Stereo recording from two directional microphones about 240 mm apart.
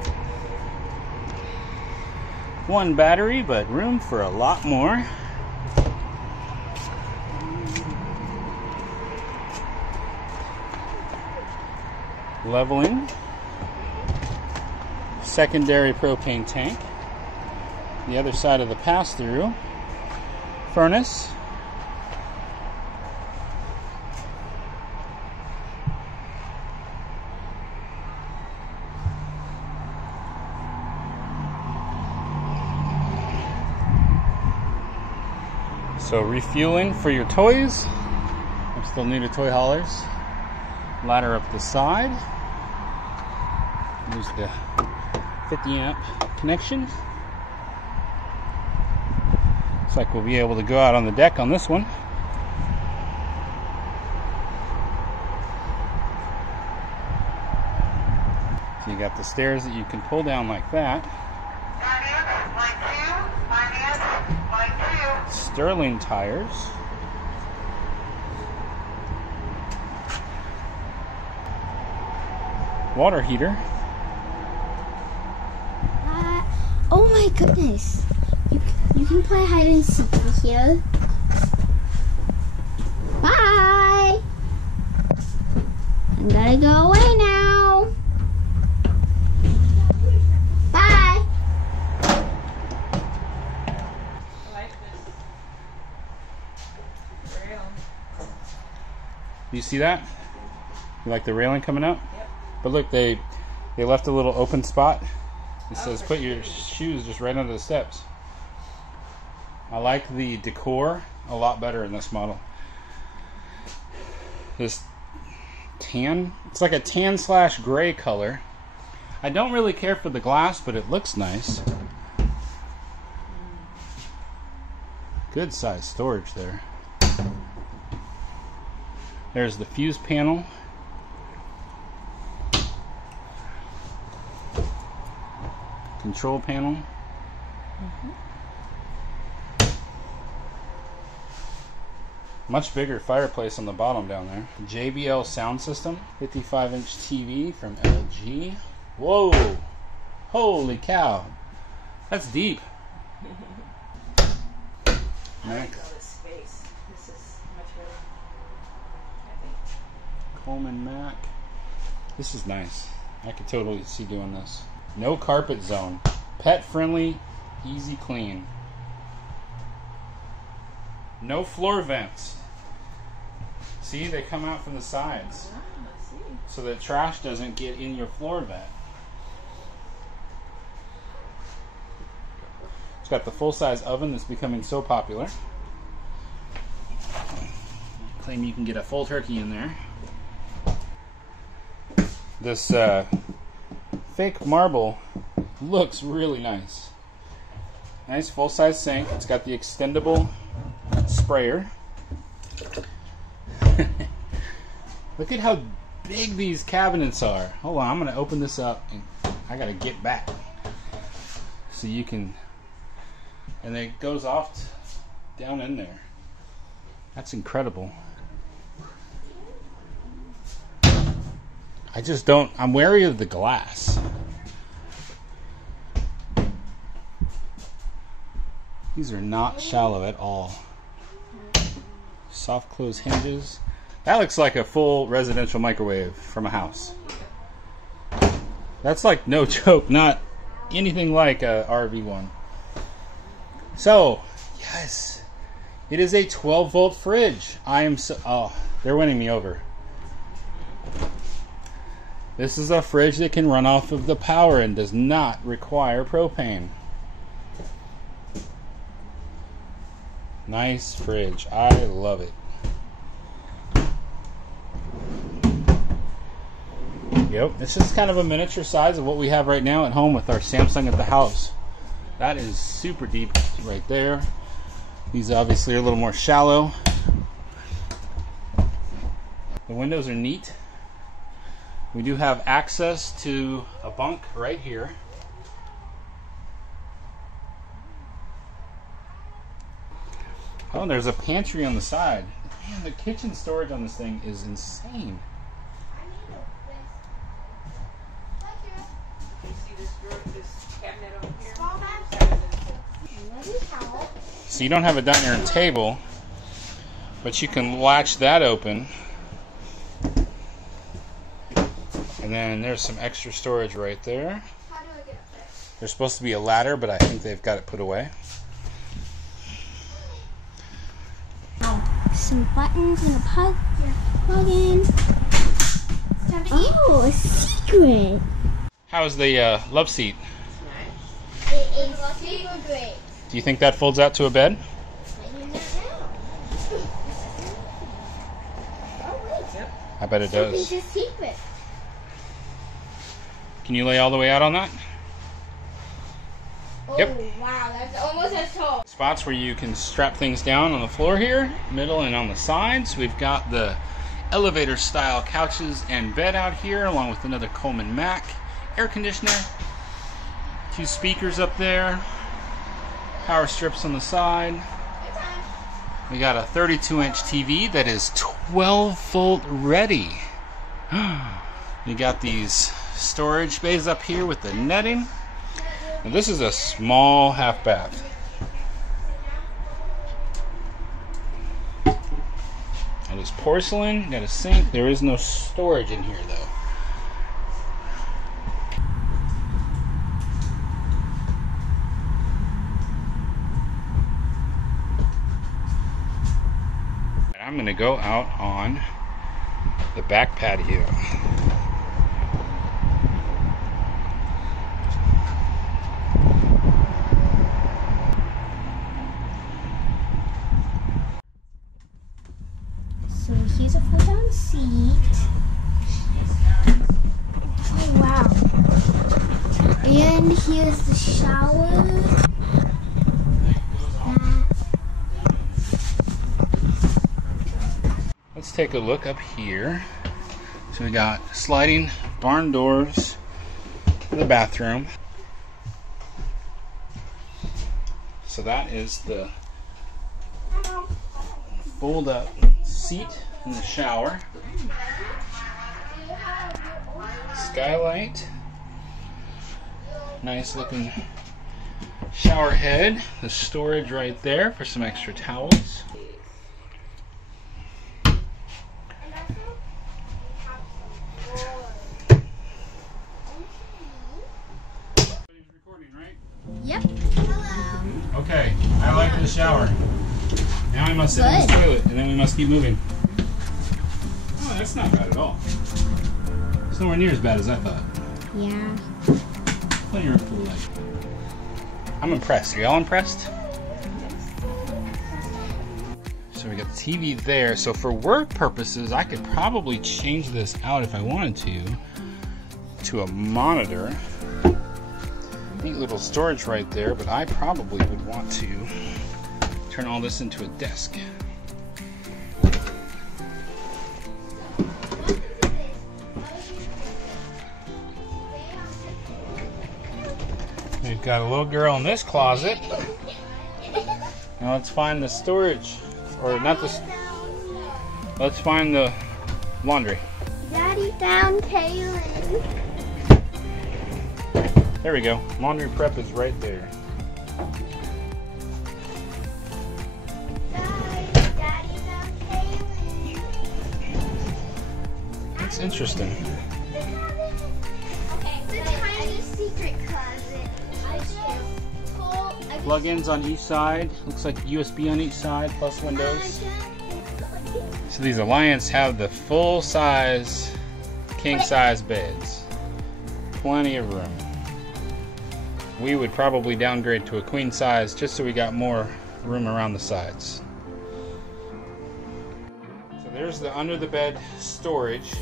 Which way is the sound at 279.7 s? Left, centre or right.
Centre.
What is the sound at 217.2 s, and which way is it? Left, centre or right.
Speech, centre.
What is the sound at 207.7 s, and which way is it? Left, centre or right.
Speech, centre.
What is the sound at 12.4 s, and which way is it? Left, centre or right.
Speech, centre.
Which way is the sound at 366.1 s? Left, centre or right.
Centre.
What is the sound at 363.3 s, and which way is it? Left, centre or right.
A man's voice, centre.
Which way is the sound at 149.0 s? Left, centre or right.
Right.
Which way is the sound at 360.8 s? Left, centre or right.
Centre.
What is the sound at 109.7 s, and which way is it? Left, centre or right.
Speech, centre.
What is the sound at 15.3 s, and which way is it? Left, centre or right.
Speech, centre.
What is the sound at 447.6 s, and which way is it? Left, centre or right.
Speech, centre.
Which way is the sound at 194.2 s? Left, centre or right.
Centre.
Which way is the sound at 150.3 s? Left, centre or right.
Centre.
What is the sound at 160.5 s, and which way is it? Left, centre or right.
Speech, centre.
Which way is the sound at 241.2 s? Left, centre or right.
Centre.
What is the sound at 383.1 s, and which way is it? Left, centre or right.
Speech, centre.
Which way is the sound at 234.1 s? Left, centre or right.
Centre.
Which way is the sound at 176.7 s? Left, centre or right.
Centre.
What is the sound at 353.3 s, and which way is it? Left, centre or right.
A man's voice, centre.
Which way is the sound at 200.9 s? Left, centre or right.
Centre.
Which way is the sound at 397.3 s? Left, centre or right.
Centre.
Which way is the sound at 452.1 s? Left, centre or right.
Centre.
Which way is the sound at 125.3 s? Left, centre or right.
Centre.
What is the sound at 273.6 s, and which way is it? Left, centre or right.
Speech, centre.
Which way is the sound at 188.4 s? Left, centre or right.
Centre.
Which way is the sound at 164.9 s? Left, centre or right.
Centre.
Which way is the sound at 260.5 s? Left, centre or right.
Right.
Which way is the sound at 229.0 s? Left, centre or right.
Centre.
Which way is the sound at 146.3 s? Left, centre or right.
Centre.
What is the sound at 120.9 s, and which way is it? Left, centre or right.
Speech, centre.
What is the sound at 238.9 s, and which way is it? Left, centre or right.
Speech, centre.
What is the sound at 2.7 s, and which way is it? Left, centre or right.
Speech, centre.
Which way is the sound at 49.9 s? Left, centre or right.
Centre.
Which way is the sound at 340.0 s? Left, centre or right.
Centre.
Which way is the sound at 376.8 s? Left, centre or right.
Centre.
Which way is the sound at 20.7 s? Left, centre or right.
Centre.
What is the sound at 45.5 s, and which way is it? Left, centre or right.
Speech, centre.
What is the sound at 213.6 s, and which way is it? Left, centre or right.
Speech, centre.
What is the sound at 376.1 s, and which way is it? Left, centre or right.
A man's voice, centre.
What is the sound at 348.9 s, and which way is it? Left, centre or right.
Speech, centre.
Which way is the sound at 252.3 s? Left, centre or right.
Centre.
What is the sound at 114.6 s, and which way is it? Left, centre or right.
Speech, centre.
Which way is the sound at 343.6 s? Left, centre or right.
Centre.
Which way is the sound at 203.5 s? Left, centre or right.
Centre.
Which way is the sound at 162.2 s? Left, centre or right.
Right.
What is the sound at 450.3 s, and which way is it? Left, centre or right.
Speech, centre.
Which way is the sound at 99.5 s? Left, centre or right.
Centre.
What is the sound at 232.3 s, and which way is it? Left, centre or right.
Speech, right.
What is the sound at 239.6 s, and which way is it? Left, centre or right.
A man's voice, left.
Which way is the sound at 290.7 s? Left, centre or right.
Centre.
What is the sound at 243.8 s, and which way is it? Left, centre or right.
Speech, centre.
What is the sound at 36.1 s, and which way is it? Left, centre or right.
Speech, centre.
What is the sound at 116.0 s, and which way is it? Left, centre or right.
Speech, centre.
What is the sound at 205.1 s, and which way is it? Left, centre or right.
Speech, centre.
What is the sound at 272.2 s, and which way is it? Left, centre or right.
Speech, centre.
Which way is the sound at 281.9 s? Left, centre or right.
Centre.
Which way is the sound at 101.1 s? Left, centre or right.
Centre.